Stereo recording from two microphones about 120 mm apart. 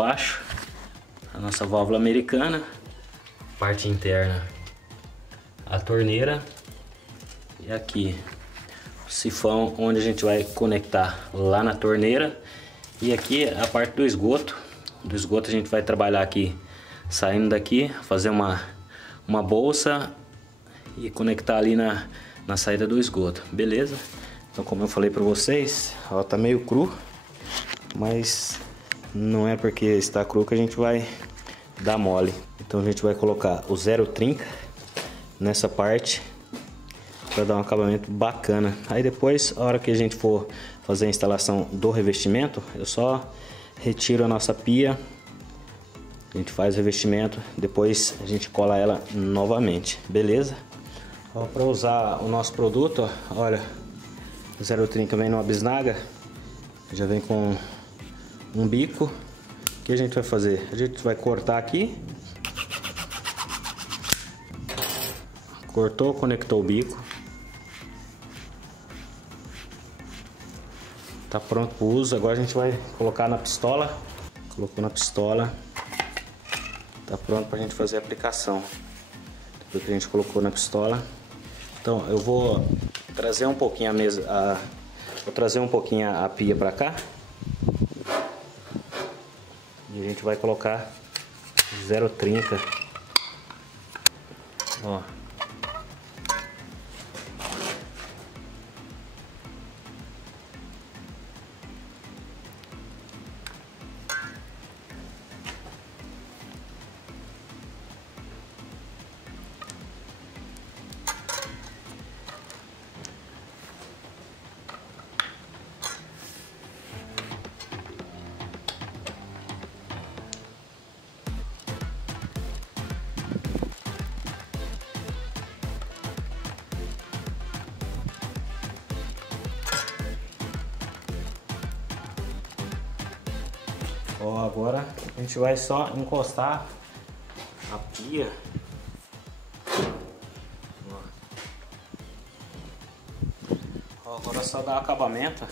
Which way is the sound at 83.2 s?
35° right (ahead or behind).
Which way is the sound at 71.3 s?
35° right (ahead or behind).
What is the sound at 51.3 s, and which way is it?
Speech, 35° right (ahead or behind).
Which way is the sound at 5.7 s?
15° left (ahead or behind).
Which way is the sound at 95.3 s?
25° right (ahead or behind).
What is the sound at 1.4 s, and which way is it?
Speech, 5° left (ahead or behind).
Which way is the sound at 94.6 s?
35° right (ahead or behind).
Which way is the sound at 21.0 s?
Centre (ahead or behind).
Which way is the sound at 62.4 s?
10° right (ahead or behind).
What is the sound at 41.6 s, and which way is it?
Speech, centre (ahead or behind).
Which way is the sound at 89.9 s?
25° right (ahead or behind).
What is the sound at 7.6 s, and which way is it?
Speech, 5° left (ahead or behind).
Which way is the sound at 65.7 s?
35° right (ahead or behind).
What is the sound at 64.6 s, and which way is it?
Dishes, 10° right (ahead or behind).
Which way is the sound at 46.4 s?
5° left (ahead or behind).